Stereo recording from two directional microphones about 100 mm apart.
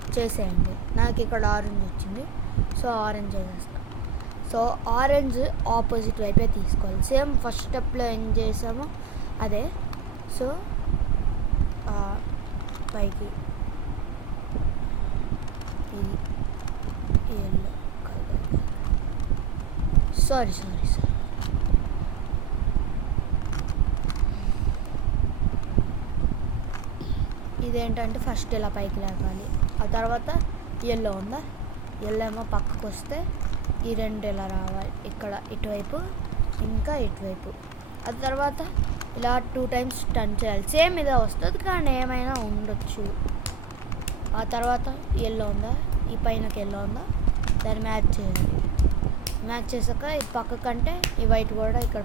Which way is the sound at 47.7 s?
5° right (ahead or behind).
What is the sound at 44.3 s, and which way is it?
Speech, 15° right (ahead or behind).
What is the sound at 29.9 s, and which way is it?
A woman's voice, 20° right (ahead or behind).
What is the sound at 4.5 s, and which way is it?
Speech, 10° right (ahead or behind).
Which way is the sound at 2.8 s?
20° right (ahead or behind).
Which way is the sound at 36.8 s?
25° right (ahead or behind).